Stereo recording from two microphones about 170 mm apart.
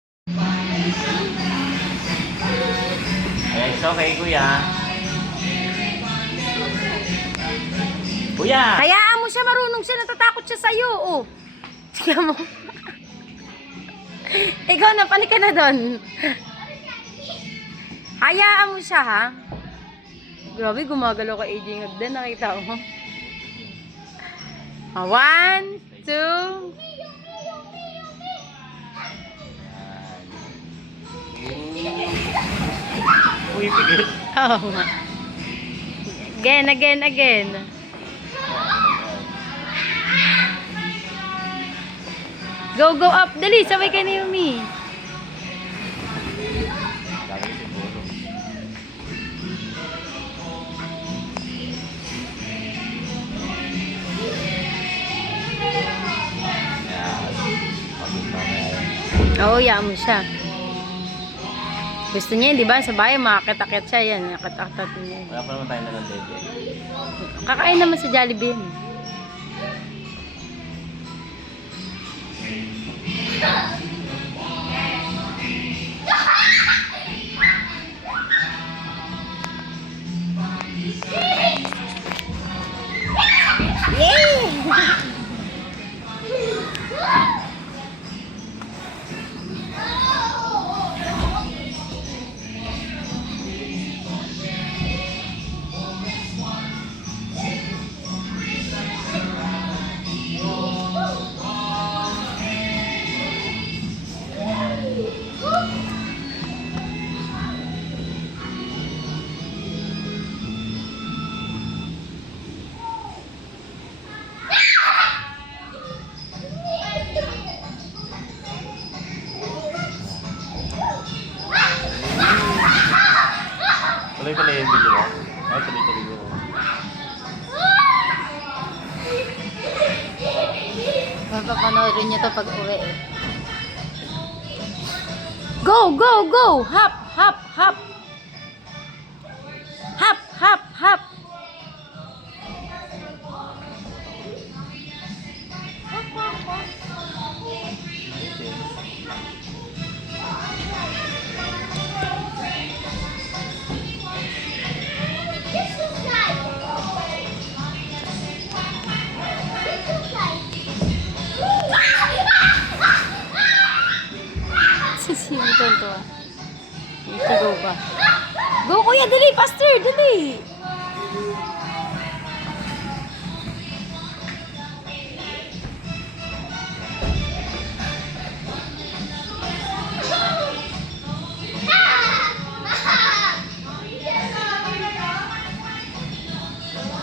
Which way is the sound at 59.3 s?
20° right (ahead or behind).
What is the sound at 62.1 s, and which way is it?
Speech, 20° right (ahead or behind).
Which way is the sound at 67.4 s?
20° right (ahead or behind).